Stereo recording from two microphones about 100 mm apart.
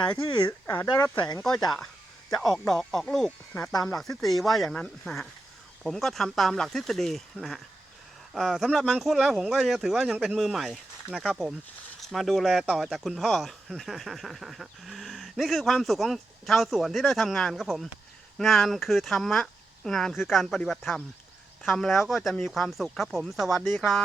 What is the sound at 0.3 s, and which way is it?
Speech, 50° left (ahead or behind).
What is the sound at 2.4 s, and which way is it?
Speech, 5° left (ahead or behind).